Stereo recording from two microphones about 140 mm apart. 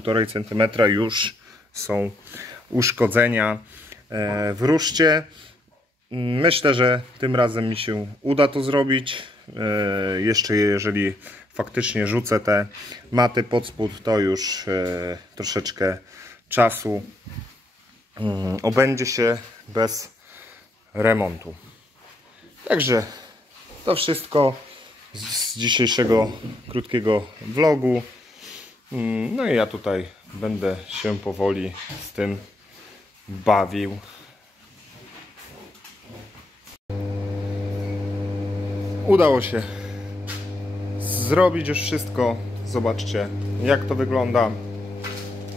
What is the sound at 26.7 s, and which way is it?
Speech, 40° right (ahead or behind).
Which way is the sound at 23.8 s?
40° right (ahead or behind).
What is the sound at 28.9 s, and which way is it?
Speech, 10° right (ahead or behind).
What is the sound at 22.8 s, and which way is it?
Speech, 20° right (ahead or behind).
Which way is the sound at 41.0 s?
10° right (ahead or behind).